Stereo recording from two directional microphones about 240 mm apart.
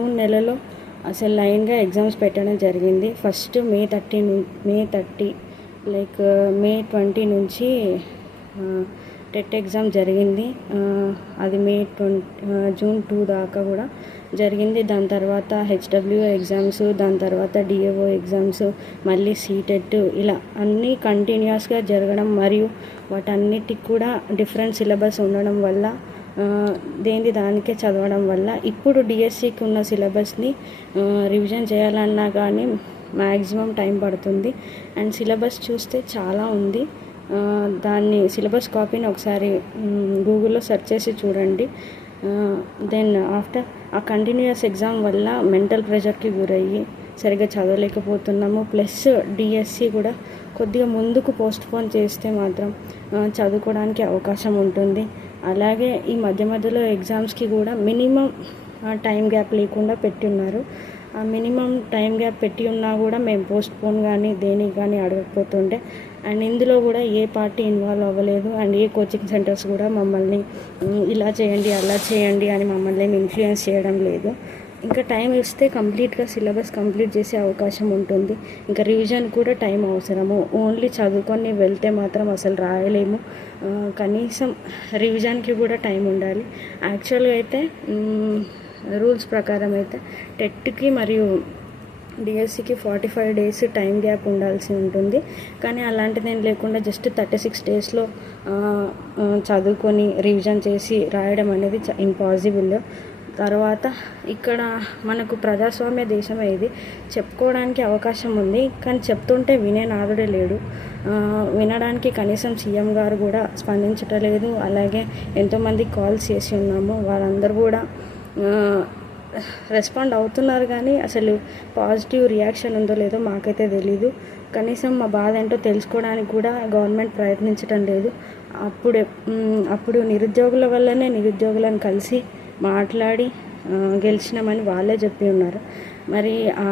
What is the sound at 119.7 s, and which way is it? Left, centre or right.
A woman's voice, centre.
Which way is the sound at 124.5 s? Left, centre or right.
Centre.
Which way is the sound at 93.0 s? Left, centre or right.
Centre.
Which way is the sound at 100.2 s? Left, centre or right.
Centre.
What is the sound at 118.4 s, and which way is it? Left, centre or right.
A woman's voice, centre.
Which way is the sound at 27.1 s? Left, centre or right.
Centre.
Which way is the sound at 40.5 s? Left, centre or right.
Centre.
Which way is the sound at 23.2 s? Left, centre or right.
Centre.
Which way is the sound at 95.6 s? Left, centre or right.
Centre.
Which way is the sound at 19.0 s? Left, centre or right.
Centre.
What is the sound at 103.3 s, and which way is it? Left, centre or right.
A woman's voice, centre.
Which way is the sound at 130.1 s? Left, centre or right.
Centre.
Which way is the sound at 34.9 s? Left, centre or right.
Centre.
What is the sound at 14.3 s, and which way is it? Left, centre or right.
A woman's voice, centre.